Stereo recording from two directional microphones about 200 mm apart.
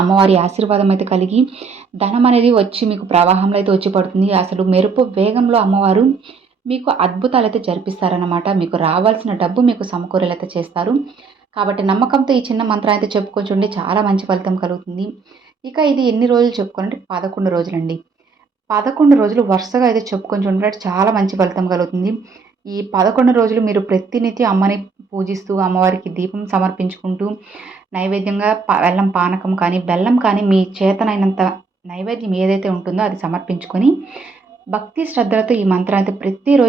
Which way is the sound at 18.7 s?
15° right (ahead or behind).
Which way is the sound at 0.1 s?
30° right (ahead or behind).